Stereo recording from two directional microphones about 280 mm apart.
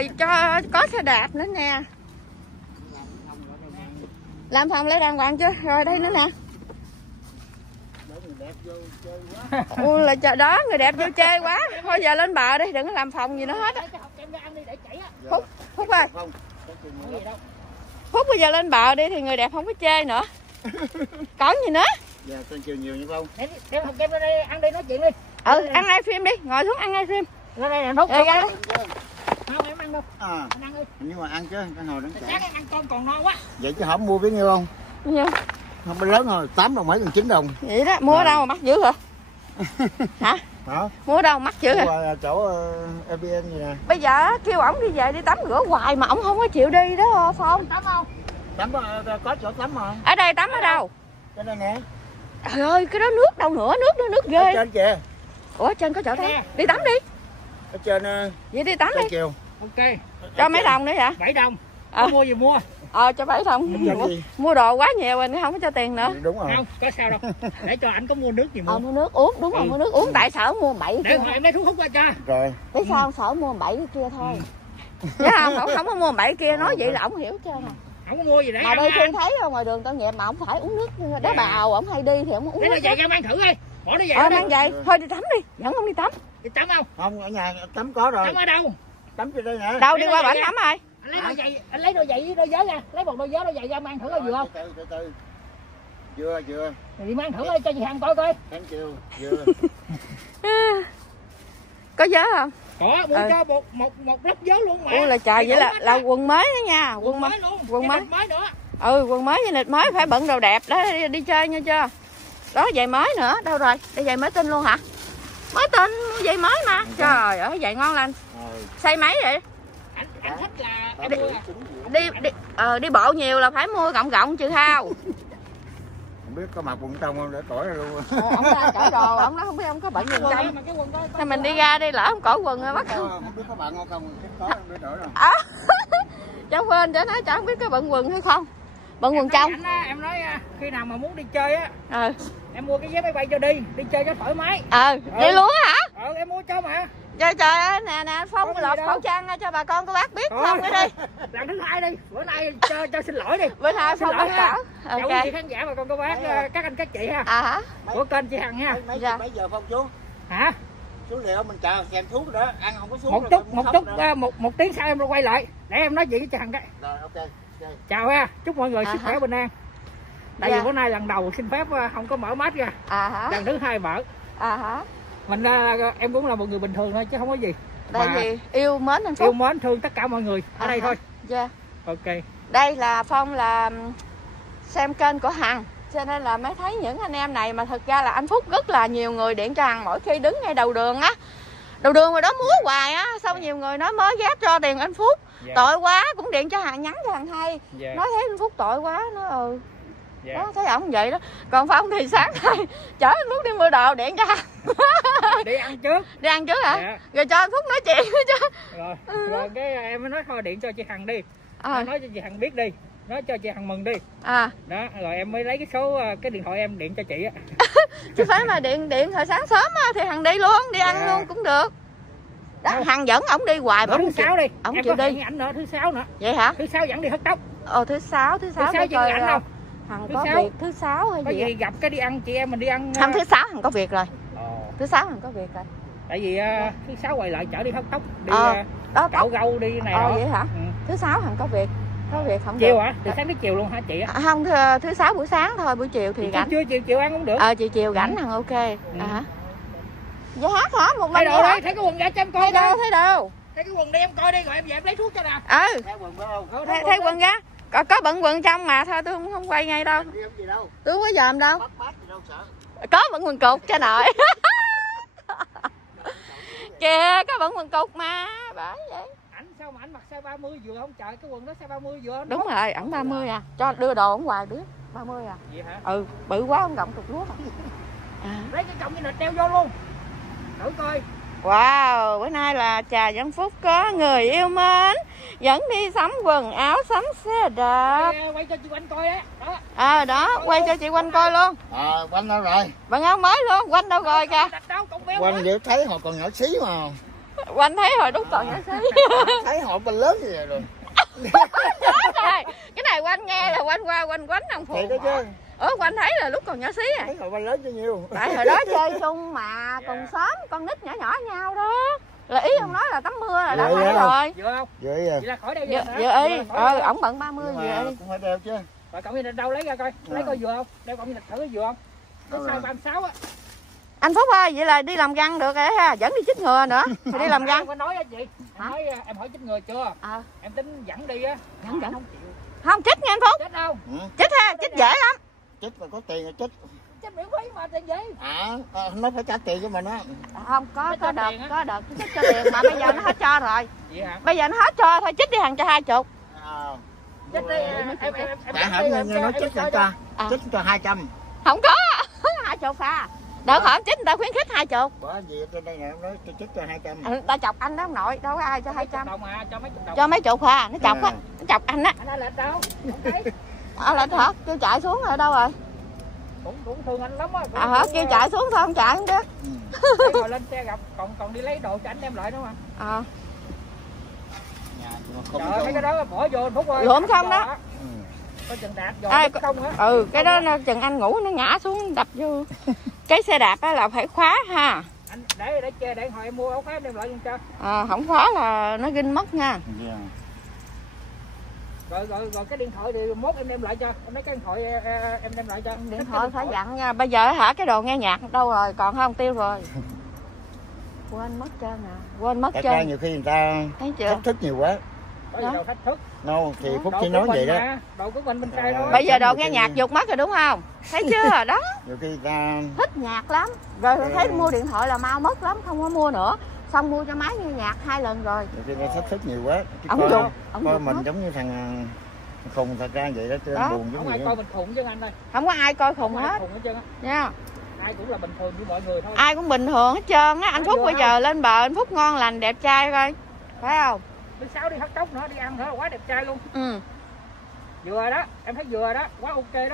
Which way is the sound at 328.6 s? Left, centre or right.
Centre.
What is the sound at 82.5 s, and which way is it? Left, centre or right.
Speech, left.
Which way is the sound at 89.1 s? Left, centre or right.
Centre.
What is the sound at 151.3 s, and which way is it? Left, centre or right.
Speech, centre.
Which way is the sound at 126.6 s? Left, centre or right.
Centre.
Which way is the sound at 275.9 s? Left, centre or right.
Centre.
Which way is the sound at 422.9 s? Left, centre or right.
Centre.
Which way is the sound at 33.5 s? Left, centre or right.
Centre.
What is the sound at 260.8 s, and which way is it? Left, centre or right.
A woman's voice, centre.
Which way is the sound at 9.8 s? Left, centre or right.
Centre.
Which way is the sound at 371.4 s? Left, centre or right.
Centre.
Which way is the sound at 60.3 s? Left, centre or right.
Centre.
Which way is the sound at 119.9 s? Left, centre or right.
Left.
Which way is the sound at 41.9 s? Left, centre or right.
Centre.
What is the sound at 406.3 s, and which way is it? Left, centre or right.
Speech, centre.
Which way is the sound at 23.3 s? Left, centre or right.
Centre.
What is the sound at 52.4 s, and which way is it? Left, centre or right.
Speech, centre.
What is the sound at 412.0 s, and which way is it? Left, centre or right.
Speech, centre.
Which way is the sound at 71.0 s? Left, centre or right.
Left.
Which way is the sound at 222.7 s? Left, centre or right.
Centre.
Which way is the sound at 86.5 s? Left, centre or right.
Left.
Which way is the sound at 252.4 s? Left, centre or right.
Centre.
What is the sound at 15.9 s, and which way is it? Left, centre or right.
A woman's voice, centre.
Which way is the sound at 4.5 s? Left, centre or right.
Centre.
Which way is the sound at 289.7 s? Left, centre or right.
Centre.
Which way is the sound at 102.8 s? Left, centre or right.
Left.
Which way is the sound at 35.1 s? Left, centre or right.
Centre.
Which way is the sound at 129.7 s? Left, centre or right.
Centre.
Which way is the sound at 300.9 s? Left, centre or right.
Centre.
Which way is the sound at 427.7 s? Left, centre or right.
Centre.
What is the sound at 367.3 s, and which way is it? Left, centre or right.
A woman's voice, centre.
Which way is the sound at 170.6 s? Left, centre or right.
Centre.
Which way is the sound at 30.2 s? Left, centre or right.
Centre.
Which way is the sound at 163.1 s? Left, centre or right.
Centre.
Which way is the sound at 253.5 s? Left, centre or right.
Left.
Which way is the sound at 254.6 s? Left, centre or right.
Left.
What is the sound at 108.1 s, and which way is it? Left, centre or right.
A woman's voice, left.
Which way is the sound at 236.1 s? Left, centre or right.
Centre.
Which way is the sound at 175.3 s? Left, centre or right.
Centre.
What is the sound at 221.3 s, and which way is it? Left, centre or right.
Speech, centre.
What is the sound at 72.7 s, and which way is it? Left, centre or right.
Speech, centre.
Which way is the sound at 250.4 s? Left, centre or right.
Centre.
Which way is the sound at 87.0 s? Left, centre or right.
Centre.